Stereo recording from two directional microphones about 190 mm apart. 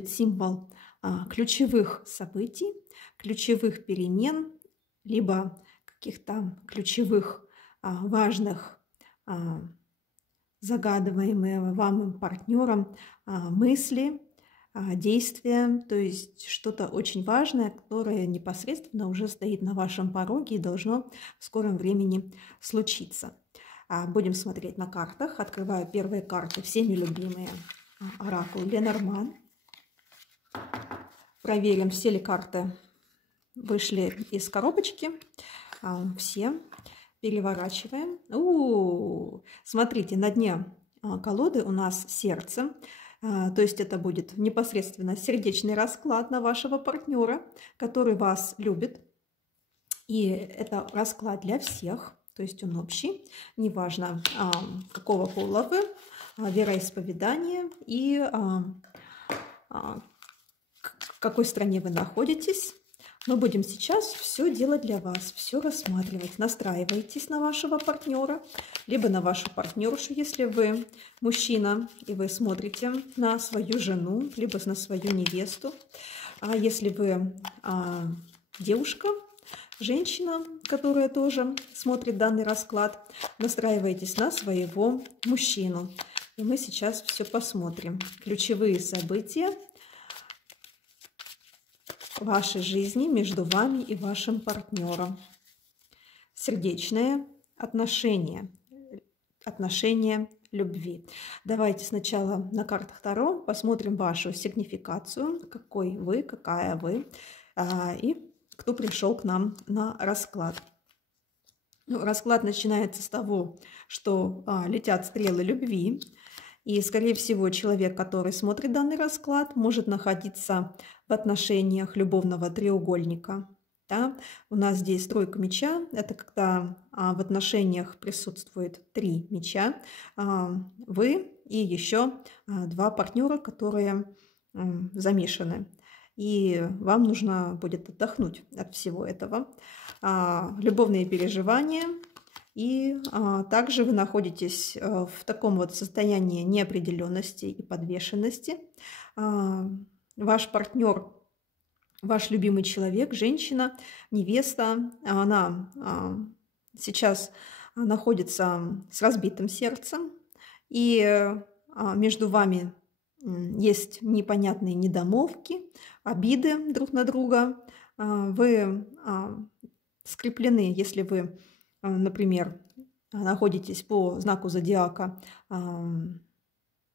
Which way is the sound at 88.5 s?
35° left (ahead or behind).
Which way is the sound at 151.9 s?
40° left (ahead or behind).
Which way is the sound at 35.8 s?
35° left (ahead or behind).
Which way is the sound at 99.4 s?
40° left (ahead or behind).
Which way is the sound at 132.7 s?
40° left (ahead or behind).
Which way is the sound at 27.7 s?
20° left (ahead or behind).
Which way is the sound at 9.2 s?
45° left (ahead or behind).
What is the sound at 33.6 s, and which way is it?
Speech, 35° left (ahead or behind).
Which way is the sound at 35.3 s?
35° left (ahead or behind).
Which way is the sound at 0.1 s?
45° left (ahead or behind).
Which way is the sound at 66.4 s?
35° left (ahead or behind).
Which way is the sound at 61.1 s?
35° left (ahead or behind).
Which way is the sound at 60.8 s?
40° left (ahead or behind).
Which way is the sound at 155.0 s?
40° left (ahead or behind).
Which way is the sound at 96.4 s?
35° left (ahead or behind).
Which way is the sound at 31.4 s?
35° left (ahead or behind).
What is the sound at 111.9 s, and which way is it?
Speech, 40° left (ahead or behind).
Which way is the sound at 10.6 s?
40° left (ahead or behind).